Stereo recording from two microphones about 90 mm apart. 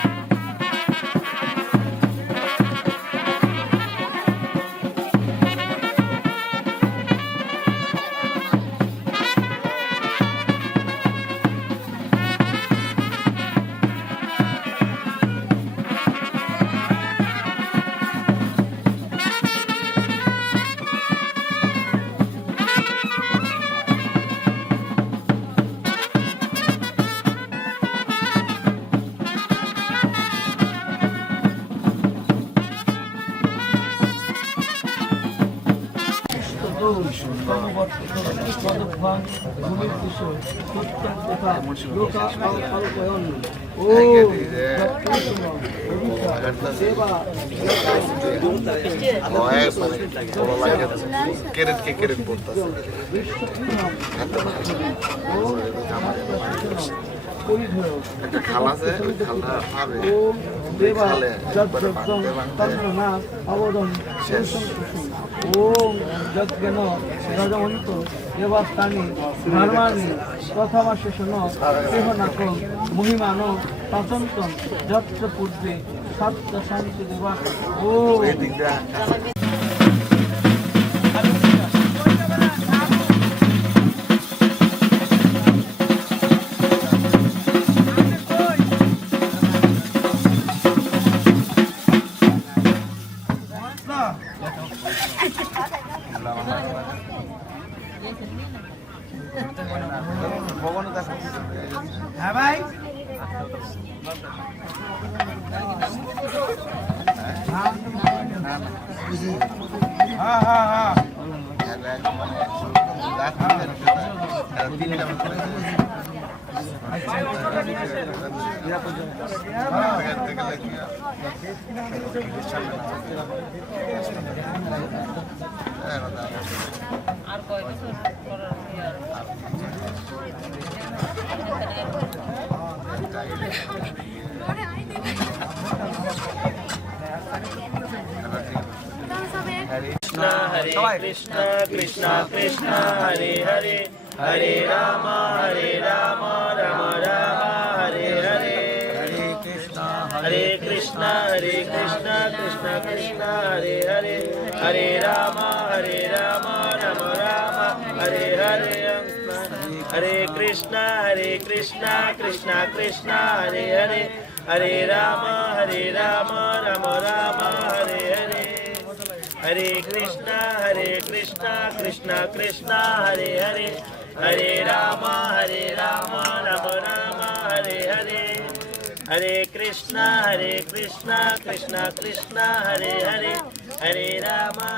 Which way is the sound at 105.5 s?
35° right (ahead or behind).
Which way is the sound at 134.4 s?
Centre (ahead or behind).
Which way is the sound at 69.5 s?
30° left (ahead or behind).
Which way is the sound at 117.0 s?
5° right (ahead or behind).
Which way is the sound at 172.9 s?
25° left (ahead or behind).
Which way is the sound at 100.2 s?
10° right (ahead or behind).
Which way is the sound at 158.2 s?
25° left (ahead or behind).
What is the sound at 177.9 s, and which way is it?
Music, 25° left (ahead or behind).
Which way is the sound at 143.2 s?
30° left (ahead or behind).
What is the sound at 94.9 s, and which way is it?
Speech, 35° right (ahead or behind).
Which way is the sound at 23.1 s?
15° left (ahead or behind).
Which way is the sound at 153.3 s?
25° left (ahead or behind).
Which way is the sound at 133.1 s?
5° right (ahead or behind).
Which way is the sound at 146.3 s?
20° left (ahead or behind).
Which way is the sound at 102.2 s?
15° right (ahead or behind).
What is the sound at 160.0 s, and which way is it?
Music, 25° left (ahead or behind).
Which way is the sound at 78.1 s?
35° right (ahead or behind).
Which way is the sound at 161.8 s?
20° left (ahead or behind).